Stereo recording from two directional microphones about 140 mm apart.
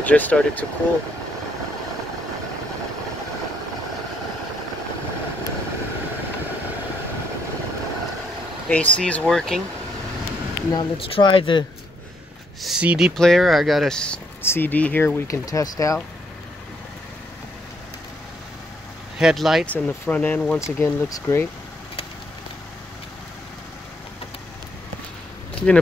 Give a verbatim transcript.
It just started to cool. A C is working. Now let's try the C D player. I got a C D here we can test out. Headlights and the front end once again looks great.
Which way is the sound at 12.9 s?
Centre (ahead or behind).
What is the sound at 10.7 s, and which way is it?
Speech, 35° left (ahead or behind).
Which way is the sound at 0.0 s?
10° left (ahead or behind).